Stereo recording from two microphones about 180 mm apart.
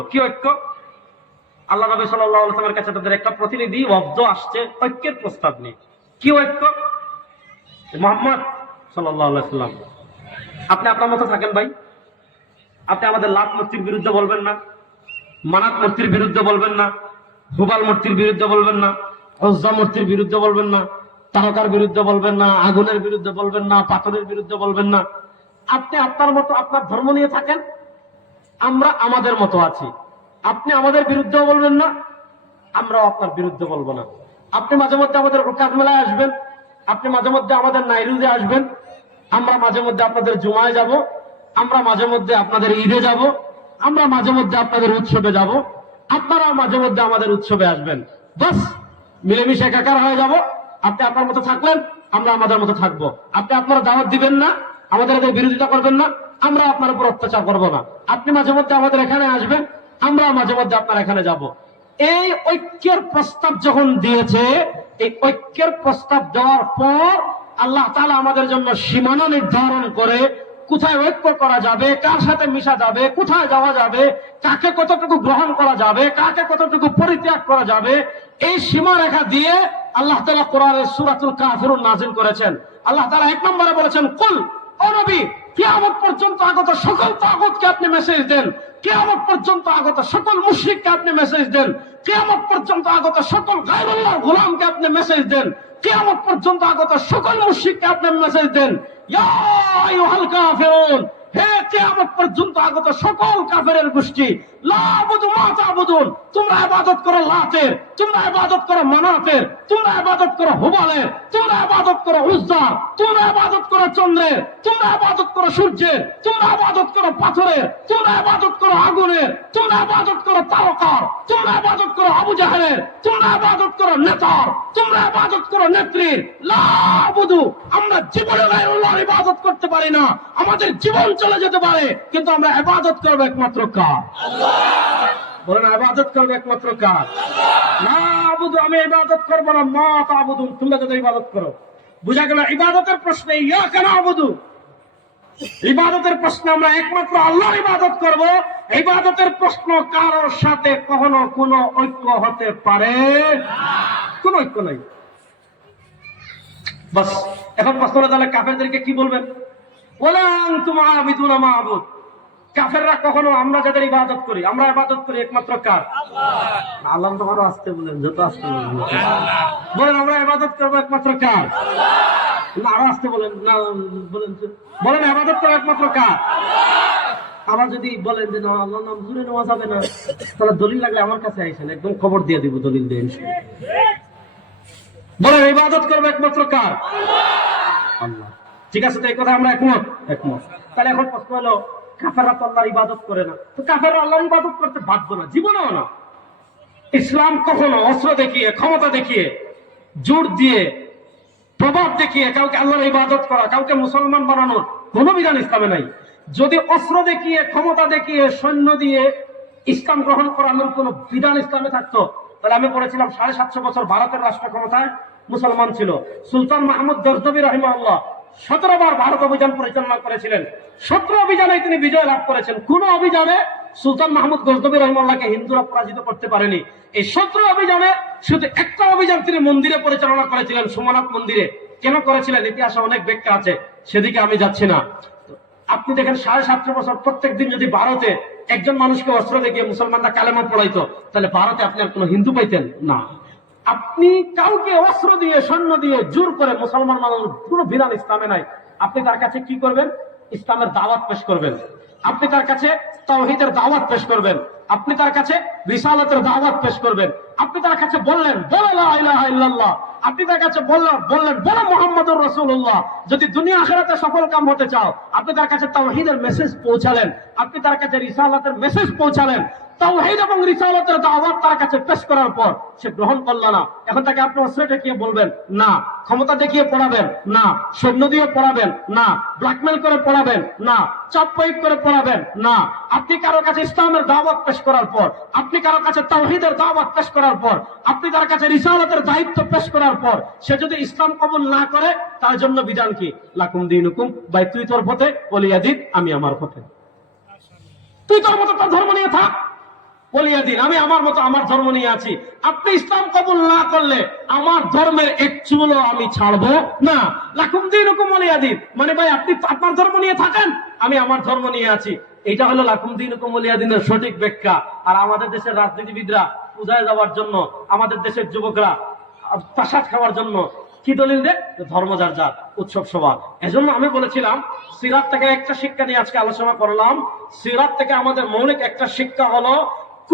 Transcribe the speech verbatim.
কি ঐক্য? আল্লাহ নবী সাল্লাল্লাহু আলাইহি ওয়াসাল্লামের কাছে তাদের একটা প্রতিনিধি ওয়াফদ আসছে ঐক্যের প্রস্তাব নিয়ে। কি ঐক্য? মুহাম্মদ সাল্লাল্লাহু আলাইহি ওয়াসাল্লাম, আপনি আপনার মতো থাকেন ভাই, আপনি আমাদের লাত মূর্তির বিরুদ্ধে বলবেন না, মানাত মূর্তির বিরুদ্ধে বলবেন না, হুবাল মূর্তির বিরুদ্ধে বলবেন না, উজ্জা মূর্তির বিরুদ্ধে বলবেন না, তারকার বিরুদ্ধে বলবেন না, আগুনের বিরুদ্ধে বলবেন না, পাথরের বিরুদ্ধে বলবেন না। আপনি আপনার মতো আপনার ধর্ম নিয়ে থাকেন, আমরা আমাদের মতো আছি। আপনি আমাদের বিরুদ্ধেও বলবেন না, আমরাও আপনার বিরুদ্ধে বলবো না। আপনি মাঝে মধ্যে আমাদের ওকাজ মেলায় আসবেন, আপনি মাঝে মধ্যে আমাদের নাইরুজে আসবেন, আমরা মাঝে মধ্যে আপনাদের জুমায় যাব, আমরা মাঝে মধ্যে আপনাদের ঈদে যাব, আমরা মাঝে মধ্যে আপনাদের উৎসবে যাব, আপনারাও মাঝে মধ্যে আমাদের উৎসবে আসবেন। বাস মিলেমিশে একাকার হয়ে যাব। আপনি আপনার মতো থাকলেন, আমরা আমাদের মতো থাকবো। আপনি আপনারা দাওয়াত দিবেন না, আমাদের এদের বিরোধিতা করবেন না, আমরা আপনার উপর অত্যাচার করবো না। আপনি মাঝে মধ্যে আমাদের এখানে আসবেন, আমরা মাঝে মধ্যে আপনার এখানে যাব। এই ঐক্যের প্রস্তাব যখন দিয়েছে, এই ঐক্যের প্রস্তাব দেওয়ার পর আল্লাহ তাআলা আমাদের জন্য সীমানা নির্ধারণ করে কোথায় ঐক্য করা যাবে, কার সাথে মিশা যাবে, কোথায় যাওয়া যাবে, কাকে কতটুকু গ্রহণ করা যাবে, কাকে কতটুকু পরিত্যাগ করা যাবে, এই সীমারেখা দিয়ে আল্লাহ তাআলা কোরআনের সূরাতুল কাফিরুন নাযিল করেছেন। আল্লাহ তাআলা এক নম্বরে বলেছেন, কুল, ও নবী, কিয়ামত পর্যন্ত আগত সকল তাগুতকে আপনি মেসেজ দেন, কিয়ামত পর্যন্ত আগত সকল মুশরিককে আপনি মেসেজ দেন, কিয়ামত পর্যন্ত আগত সকল গায়রুল্লাহর গোলামকে আপনি মেসেজ দেন, কিয়ামত পর্যন্ত আগত সকল মুশরিককে আপনি মেসেজ দেন, ইয়া আইয়ুহাল কাফিরুন, হে কিয়ামত পর্যন্ত আগত সকল কাফেরের গোষ্ঠী, লা আবুদু মা তা'বুদুন, তোমরা ইবাদত করো লাতের, তোমরা ইবাদত করো মানাতের, তোমরা ইবাদত করো হুবালের, তোমরা ইবাদত করো উজ্জার, তোমরা ইবাদত করো চন্দ্রের, তোমরা ইবাদত করো সূর্যের, তোমরা ইবাদত করো পাথরের, তোমরা ইবাদত করো আগুনের, তোমরা ইবাদত করো তারকার, তোমরা ইবাদত করো আবু জাহেলের, তোমরা ইবাদত করো নেতার, তোমরা ইবাদত করো নেত্রীর। লা আবুদু, আমরা জীবনে গায়রুল্লাহর ইবাদত করতে পারি না, আমাদের জীবন চলে যেতে পারে, কিন্তু আমরা ইবাদত করব একমাত্র কার? আল্লাহ। বলেন ইবাদত করব একমাত্র কার? আল্লাহ। লা আবুদু, আমি ইবাদত করব না, মা তা'বুদুন, তোমরা যাদের ইবাদত করো। বুঝা গেল ইবাদতের প্রশ্নে ইয়াকা না'বুদু, ইবাদতের প্রশ্নে আমরা একমাত্র আল্লাহর ইবাদত করব। ইবাদতের প্রশ্ন কারোর সাথে কখনো কোনো ঐক্য হতে পারে না, কোনো ঐক্য নাই। বাস এখন প্রশ্ন হলো, তাহলে কাফেরদেরকে কি বলবেন? ওয়ালা আনতুম আবিদুনা মা আবুদ, কাফেররা কখনো আমরা যাদের ইবাদত করি, আমরা ইবাদত করি একমাত্র কার? আল্লাহ। আল্লাহ তো আরো আসতে বলেন, যত আসতে বলেন, বলেন আমরা ইবাদত করবো একমাত্র কার? আল্লাহ। না আরো আসতে বলেন, না বলেন, বলেন ইবাদত করবো একমাত্র কার? আল্লাহ। আবার যদি বলেন যে না আল্লাহর নাম জুড়ে নেওয়া যাবে না, তাহলে দলিল লাগলে আমার কাছে আইসেন, একদম খবর দিয়ে দিব, দলিল দিয়ে। বলেন ইবাদত করবে একমাত্র কার? আল্লাহ। ঠিক আছে, তো এই কথা আমরা একমত একমত তাহলে এখন প্রশ্ন হলো, কাফেররা তো আল্লাহর ইবাদত করে না, তো কাফেররা আল্লাহর ইবাদত করতে বাধ্য না, জীবনেও না। ইসলাম কখনো অস্ত্র দেখিয়ে, ক্ষমতা দেখিয়ে, জোর দিয়ে, প্রভাব দেখিয়ে কাউকে আল্লাহর ইবাদত করা, কাউকে মুসলমান বানানোর কোন বিধান ইসলামে নাই। যদি অস্ত্র দেখিয়ে, ক্ষমতা দেখিয়ে, সৈন্য দিয়ে ইসলাম গ্রহণ করানোর কোন বিধান ইসলামে থাকতো, তাহলে আমি পড়েছিলাম সাড়ে সাতশো বছর ভারতের রাষ্ট্র ক্ষমতায় মুসলমান ছিল। সুলতান মাহমুদ গজনবী রাহিমাহুল্লাহ সতেরো বার ভারত অভিযান পরিচালনা করেছিলেন। সতেরো অভিযানে তিনি বিজয় লাভ করেছেন। কোন অভিযানে সুলতান মাহমুদ গজনবী রাহিমাহুল্লাহকে হিন্দুরা পরাজিত করতে পারেনি। এই সতেরো অভিযানে শুধু একটা অভিযান তিনি মন্দিরে পরিচালনা করেছিলেন, সোমনাথ মন্দিরে। কেন করেছিলেন ইতিহাসে অনেক ব্যাখ্যা আছে, সেদিকে আমি যাচ্ছি না। আপনি দেখেন সাড়ে সাতশো বছর প্রত্যেক দিন যদি ভারতে একজন মানুষকে অস্ত্র দেখিয়ে মুসলমানরা কালেমা পড়াইতো, তাহলে ভারতে আপনি আর কোনো হিন্দু পাইতেন না। আপনি কাউকে অস্ত্র দিয়ে, সৈন্য দিয়ে জোর করে মুসলমান বানানোর কোনো বিধান ইসলামে নাই। আপনি তার কাছে কি করবেন? ইসলামের দাওয়াত পেশ করবেন। আপনি তার কাছে তাওহীদের দাওয়াত পেশ করবেন। আপনি তার কাছে রিসালাতের দাওয়াত পেশ করবেন। আপনি তার কাছে বললেন বলো লা ইলাহা ইল্লাল্লাহ। আপনি তার কাছে বললেন বললেন বলো মুহাম্মাদুর রাসূলুল্লাহ। যদি দুনিয়া আখিরাতে সফল কাম হতে চাও, আপনি তার কাছে তাওহীদের মেসেজ পৌঁছালেন। আপনি তার কাছে রিসালাতের মেসেজ পৌঁছালেন। তাওহীদ এবং রিসালাতের দাওয়াত তার কাছে পেশ করার পর সে গ্রহণ করল না। এখন তাকে আপনি অস্ত্র দেখিয়ে বলবেন না, ক্ষমতা দেখিয়ে পড়াবেন না, সৈন্য দিয়ে পড়াবেন না, ব্ল্যাকমেল করে পড়াবেন না, চাপ প্রয়োগ করে পড়াবেন না। আপনি কারো কাছে ইসলামের দাওয়াত পেশ করার পর, আপনি কারো কাছে তাওহীদের দাওয়াত পেশ করার পর, আপনি তার কাছে রিসালাতের দায়িত্ব পেশ করার পর সে যদি ইসলাম কবুল না করে, তার জন্য বিধান কি? লাকুম দীনুকুম, ভাই তুই তোর পথে, ওলিয়াদিন আমি আমার পথে। তুই তোর মতো তোর ধর্ম নিয়ে থাক, ওলিয়াদিন আমি আমার মতো আমার ধর্ম নিয়ে আছি। আপনি ইসলাম কবুল না করলে আমার ধর্মের এক চুলও আমি ছাড়বো না। লাকুম দীনুকুম ওলিয়াদিন মানে ভাই আপনি আপনার ধর্ম নিয়ে থাকেন, আমি আমার ধর্ম নিয়ে আছি। এটা হলো লাকুম দীনুকুম ওলিয়াদিনের সঠিক ব্যাখ্যা। আর আমাদের দেশের রাজনীতিবিদরা পূজায় যাওয়ার জন্য, আমাদের দেশের যুবকরা প্রসাদ খাওয়ার জন্য কি দলিল দেয়? ধর্ম যার যার, উৎসব সভা। এজন্য আমি বলেছিলাম সিরাত থেকে একটা শিক্ষা নিয়ে আজকে আলোচনা করলাম। সিরাত থেকে আমাদের মৌলিক একটা শিক্ষা হলো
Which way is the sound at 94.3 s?
35° left (ahead or behind).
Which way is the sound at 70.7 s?
35° left (ahead or behind).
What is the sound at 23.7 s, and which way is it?
A man's voice, 30° left (ahead or behind).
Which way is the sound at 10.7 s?
50° left (ahead or behind).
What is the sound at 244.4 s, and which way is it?
A man's voice, 40° left (ahead or behind).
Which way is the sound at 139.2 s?
50° left (ahead or behind).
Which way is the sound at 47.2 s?
30° left (ahead or behind).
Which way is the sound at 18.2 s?
45° left (ahead or behind).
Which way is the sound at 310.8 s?
35° left (ahead or behind).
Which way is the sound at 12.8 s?
50° left (ahead or behind).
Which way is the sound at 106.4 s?
30° left (ahead or behind).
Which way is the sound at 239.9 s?
55° left (ahead or behind).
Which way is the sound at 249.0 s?
30° left (ahead or behind).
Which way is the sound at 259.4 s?
30° left (ahead or behind).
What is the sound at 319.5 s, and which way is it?
A man's voice, 40° left (ahead or behind).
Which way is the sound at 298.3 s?
35° left (ahead or behind).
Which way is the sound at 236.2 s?
40° left (ahead or behind).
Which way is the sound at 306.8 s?
40° left (ahead or behind).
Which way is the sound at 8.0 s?
50° left (ahead or behind).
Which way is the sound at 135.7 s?
40° left (ahead or behind).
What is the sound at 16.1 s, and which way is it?
A man's voice, 50° left (ahead or behind).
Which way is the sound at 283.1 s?
35° left (ahead or behind).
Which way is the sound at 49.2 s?
40° left (ahead or behind).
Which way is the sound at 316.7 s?
35° left (ahead or behind).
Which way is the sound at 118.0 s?
35° left (ahead or behind).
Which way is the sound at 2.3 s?
45° left (ahead or behind).